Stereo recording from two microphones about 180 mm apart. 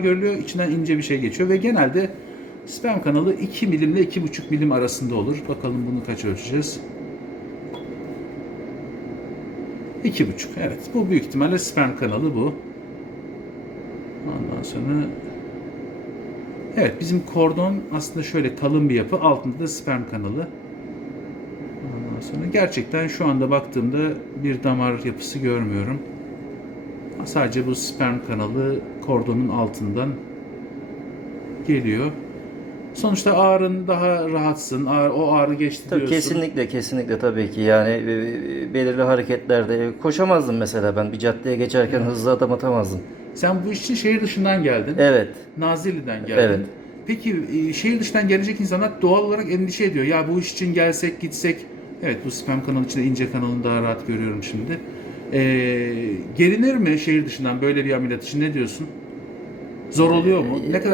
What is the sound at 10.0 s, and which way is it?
Speech, 55° left (ahead or behind).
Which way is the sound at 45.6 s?
55° left (ahead or behind).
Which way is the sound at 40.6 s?
5° right (ahead or behind).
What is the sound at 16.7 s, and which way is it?
Speech, 60° left (ahead or behind).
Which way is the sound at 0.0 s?
55° left (ahead or behind).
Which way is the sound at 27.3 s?
50° left (ahead or behind).